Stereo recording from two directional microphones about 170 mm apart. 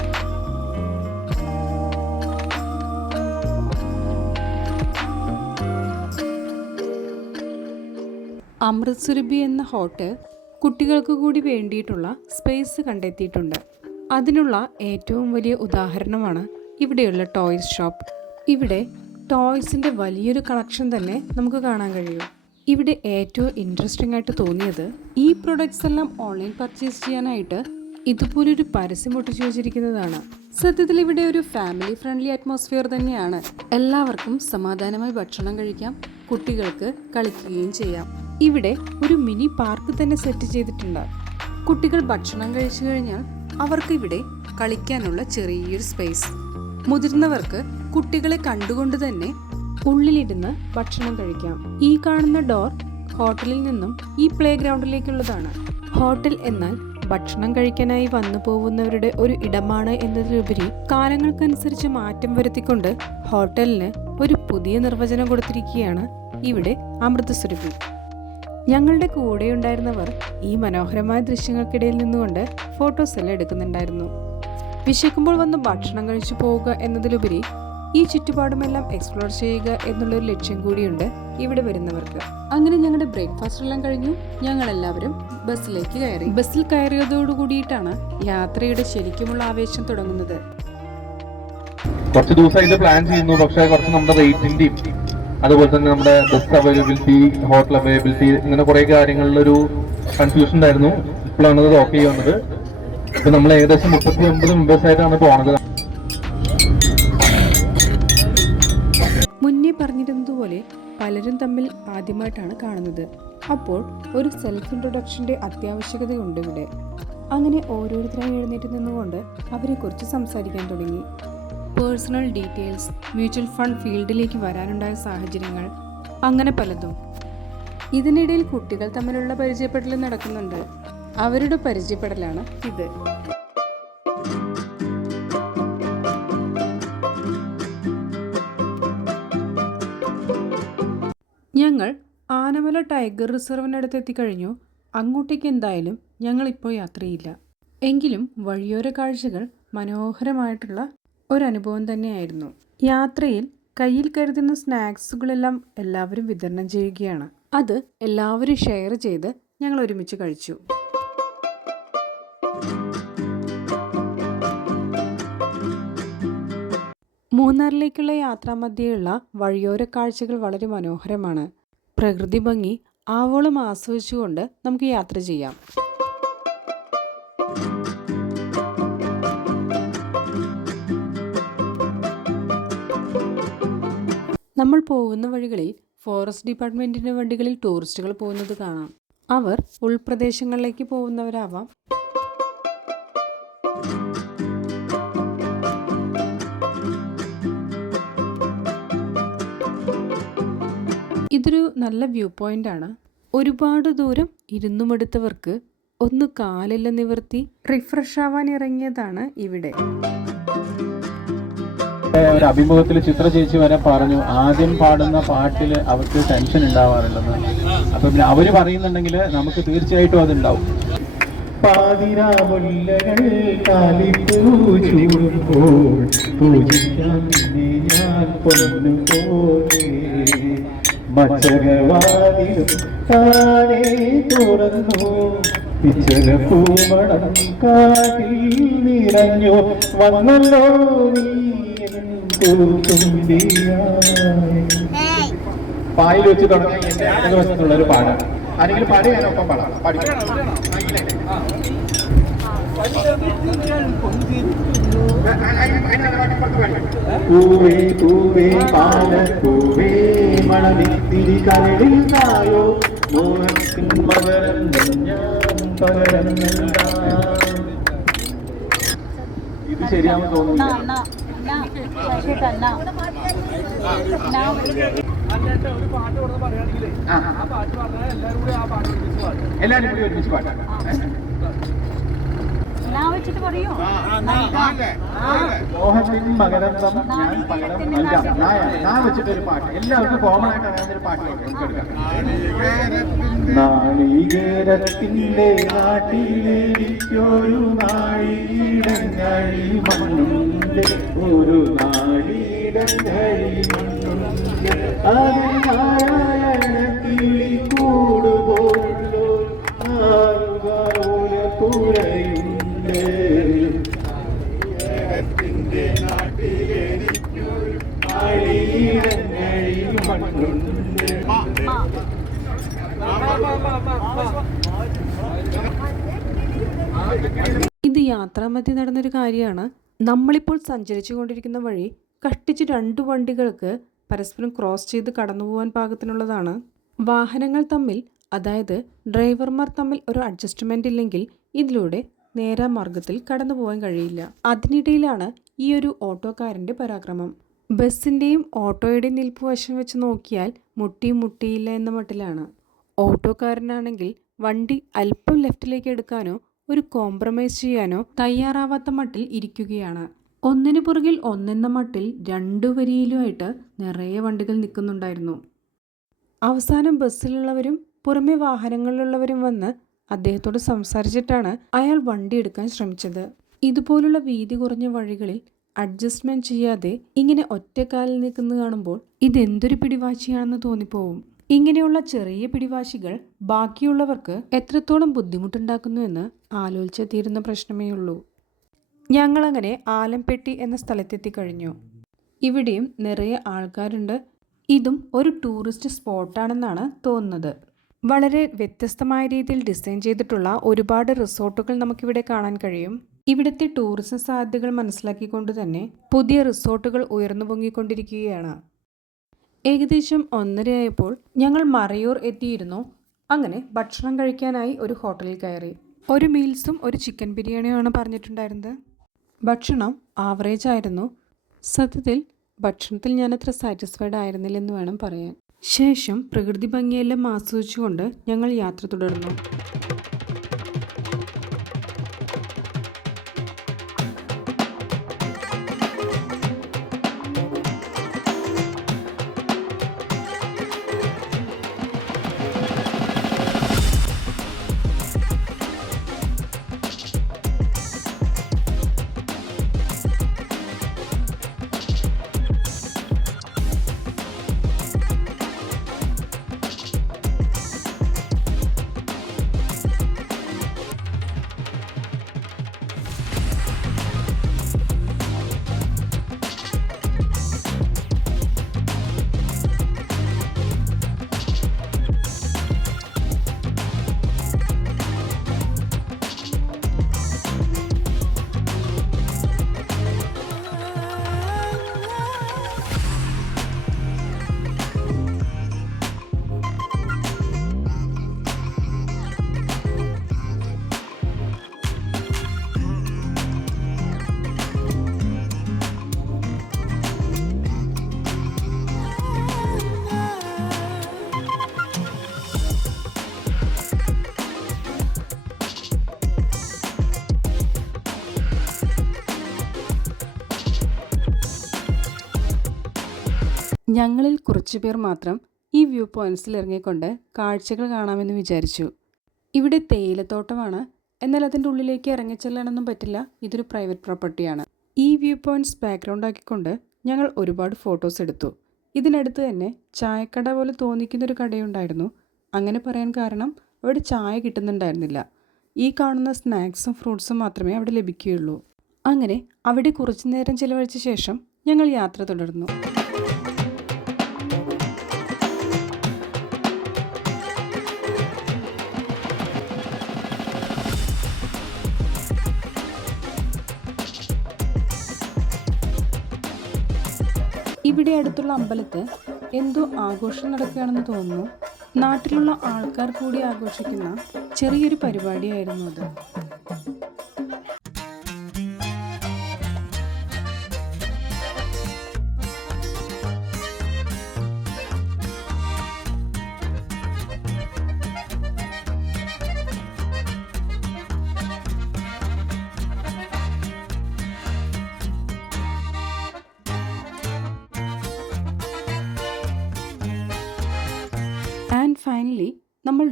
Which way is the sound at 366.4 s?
50° right (ahead or behind).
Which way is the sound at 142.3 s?
45° right (ahead or behind).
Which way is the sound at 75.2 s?
55° right (ahead or behind).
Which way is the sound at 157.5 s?
55° right (ahead or behind).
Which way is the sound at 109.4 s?
55° right (ahead or behind).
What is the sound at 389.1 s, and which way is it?
A woman's voice, 55° right (ahead or behind).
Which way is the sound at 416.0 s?
60° right (ahead or behind).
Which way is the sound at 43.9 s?
20° right (ahead or behind).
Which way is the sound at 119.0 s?
25° right (ahead or behind).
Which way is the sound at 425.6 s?
55° right (ahead or behind).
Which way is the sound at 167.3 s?
45° right (ahead or behind).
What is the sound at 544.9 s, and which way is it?
Music, centre (ahead or behind).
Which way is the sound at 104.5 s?
45° left (ahead or behind).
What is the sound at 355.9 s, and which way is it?
Speech, 55° right (ahead or behind).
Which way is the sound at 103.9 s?
35° left (ahead or behind).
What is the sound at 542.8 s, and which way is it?
Music, centre (ahead or behind).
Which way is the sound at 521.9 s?
40° right (ahead or behind).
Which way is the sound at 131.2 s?
25° right (ahead or behind).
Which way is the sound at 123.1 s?
45° right (ahead or behind).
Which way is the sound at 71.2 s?
50° right (ahead or behind).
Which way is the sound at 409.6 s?
45° right (ahead or behind).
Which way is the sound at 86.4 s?
50° right (ahead or behind).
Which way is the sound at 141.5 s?
50° right (ahead or behind).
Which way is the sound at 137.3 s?
Centre (ahead or behind).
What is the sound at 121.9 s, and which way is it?
A woman's voice, 55° right (ahead or behind).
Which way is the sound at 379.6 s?
50° right (ahead or behind).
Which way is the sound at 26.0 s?
20° right (ahead or behind).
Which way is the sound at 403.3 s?
35° right (ahead or behind).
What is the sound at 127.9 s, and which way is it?
A woman's voice, 20° right (ahead or behind).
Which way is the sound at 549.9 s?
Centre (ahead or behind).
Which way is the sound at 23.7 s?
50° right (ahead or behind).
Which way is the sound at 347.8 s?
50° right (ahead or behind).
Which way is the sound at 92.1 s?
40° left (ahead or behind).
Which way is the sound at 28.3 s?
55° right (ahead or behind).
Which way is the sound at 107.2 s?
35° right (ahead or behind).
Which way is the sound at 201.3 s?
50° right (ahead or behind).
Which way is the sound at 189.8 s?
45° right (ahead or behind).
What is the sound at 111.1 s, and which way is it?
Speech, 45° right (ahead or behind).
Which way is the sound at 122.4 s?
Centre (ahead or behind).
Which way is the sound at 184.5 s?
50° right (ahead or behind).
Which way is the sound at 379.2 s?
55° right (ahead or behind).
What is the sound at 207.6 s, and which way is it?
A woman's voice, 25° right (ahead or behind).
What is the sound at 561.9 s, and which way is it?
Speech, 45° right (ahead or behind).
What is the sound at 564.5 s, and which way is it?
Speech, 45° right (ahead or behind).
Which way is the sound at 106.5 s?
15° left (ahead or behind).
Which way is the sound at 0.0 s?
Centre (ahead or behind).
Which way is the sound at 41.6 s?
40° right (ahead or behind).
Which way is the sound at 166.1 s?
Centre (ahead or behind).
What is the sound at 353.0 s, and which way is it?
A woman's voice, 60° right (ahead or behind).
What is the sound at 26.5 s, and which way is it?
Speech, 40° right (ahead or behind).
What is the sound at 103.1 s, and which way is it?
A man's voice, 60° left (ahead or behind).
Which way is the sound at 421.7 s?
40° right (ahead or behind).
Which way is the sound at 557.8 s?
40° right (ahead or behind).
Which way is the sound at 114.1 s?
30° right (ahead or behind).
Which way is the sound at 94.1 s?
80° left.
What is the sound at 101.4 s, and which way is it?
Speech, 45° left (ahead or behind).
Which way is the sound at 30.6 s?
30° right (ahead or behind).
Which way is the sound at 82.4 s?
30° right (ahead or behind).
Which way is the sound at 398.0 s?
55° right (ahead or behind).